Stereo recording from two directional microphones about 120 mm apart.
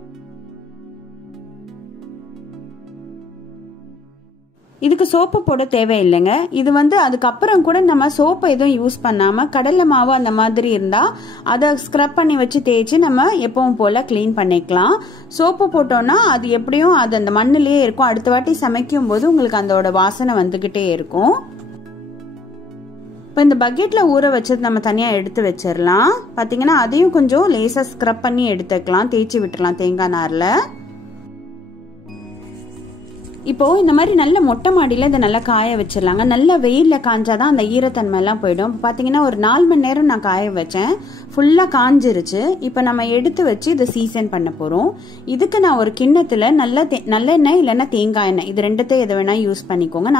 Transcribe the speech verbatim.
இதுக்கு சோப்பு போட தேவையில்லைங்க. இது வந்து அதுக்கப்புறம் கூட நம்ம சோப்பு எதுவும் யூஸ் பண்ணாம கடலை மாவு அந்த மாதிரி இருந்தா அதை ஸ்க்ரப் பண்ணி வச்சு தேய்ச்சி நம்ம எப்பவும் போல கிளீன் பண்ணிக்கலாம். சோப்பு போட்டோம்னா அது எப்படியும் அது அந்த மண்ணிலேயே இருக்கும். அடுத்த வாட்டி சமைக்கும் போது உங்களுக்கு அதோட வாசனை வந்துகிட்டே இருக்கும். இப்போ இந்த பக்கெட்ல ஊற வச்சது நம்ம தனியா எடுத்து வச்சிடலாம். பாத்தீங்கன்னா அதையும் கொஞ்சம் லேசா ஸ்க்ரப் பண்ணி எடுத்துக்கலாம், தேய்ச்சி விட்டுறலாம் தேங்காய் நார்ல. இப்போ இந்த மாதிரி நல்ல மொட்டை மாடியில இதை நல்லா காய வச்சிடலாங்க. நல்ல வெயில்ல காஞ்சாதான் அந்த ஈரத்தன்மை எல்லாம் போயிடும். பாத்தீங்கன்னா ஒரு நாலு மணி நேரம் நான் காய வச்சேன், ஃபுல்லா காஞ்சிருச்சு. இப்ப நம்ம எடுத்து வச்சு இதை சீசன் பண்ண போறோம். இதுக்கு நான் ஒரு கிண்ணத்துல நல்ல நல்லெண்ணெய் இல்லைன்னா தேங்காய் எண்ணெய் இது ரெண்டுத்தையும் எதை வேணா யூஸ் பண்ணிக்கோங்க.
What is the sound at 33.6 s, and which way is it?
A woman's voice, 45° left (ahead or behind).